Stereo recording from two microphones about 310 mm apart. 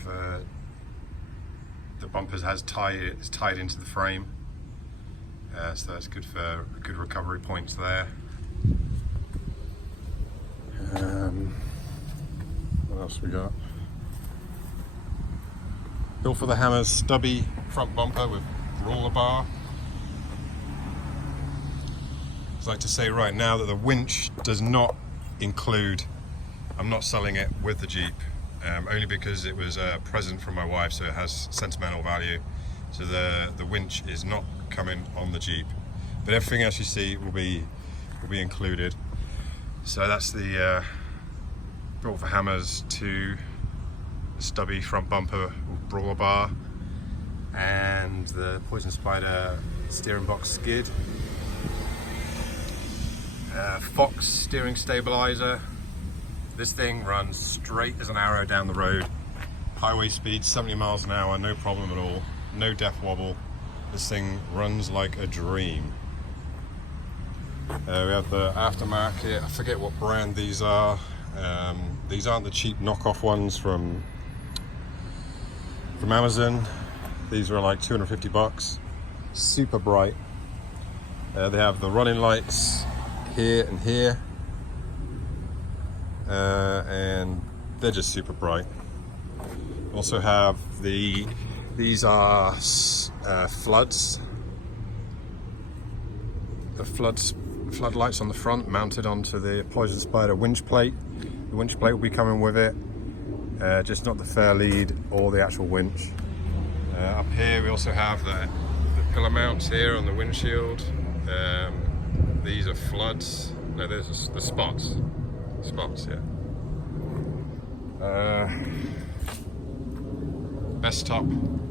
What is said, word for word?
uh, the bumpers has tie it's tied into the frame, uh, so that's good for good recovery points there. Um, what else we got? Built for the Hammers stubby front bumper with roller bar. I'd like to say right now that the winch does not include, I'm not selling it with the Jeep, um, only because it was a present from my wife, so it has sentimental value. So the, the winch is not coming on the Jeep, but everything else you see will be, will be included. So that's the uh, Built for Hammers two stubby front bumper with brawler bar, and the Poison Spider steering box skid, uh, Fox steering stabilizer. This thing runs straight as an arrow down the road, highway speed seventy miles an hour, no problem at all, no death wobble. This thing runs like a dream. Uh, we have the aftermarket, I forget what brand these are. Um, these aren't the cheap knockoff ones from from Amazon. These are like two hundred fifty bucks, super bright. Uh, they have the running lights here and here, uh, and they're just super bright. Also have the, these are uh, floods, the floods, floodlights on the front mounted onto the Poison Spider winch plate. The winch plate will be coming with it, uh, just not the fair lead or the actual winch. Uh, up here we also have the, the pillar mounts here on the windshield. Um, these are floods. No, there's the spots. Spots, yeah. Uh, best top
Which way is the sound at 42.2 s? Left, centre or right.
Centre.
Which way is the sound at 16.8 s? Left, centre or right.
Left.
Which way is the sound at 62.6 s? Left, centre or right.
Centre.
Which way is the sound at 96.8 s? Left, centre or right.
Centre.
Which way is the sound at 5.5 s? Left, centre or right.
Centre.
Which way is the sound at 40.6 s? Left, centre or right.
Centre.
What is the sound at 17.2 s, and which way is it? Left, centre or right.
Speech, centre.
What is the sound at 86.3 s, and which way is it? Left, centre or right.
Speech, centre.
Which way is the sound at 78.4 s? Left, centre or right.
Centre.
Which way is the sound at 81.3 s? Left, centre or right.
Centre.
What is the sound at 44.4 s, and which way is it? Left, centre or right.
Speech, centre.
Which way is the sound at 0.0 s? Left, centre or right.
Centre.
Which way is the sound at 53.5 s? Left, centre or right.
Centre.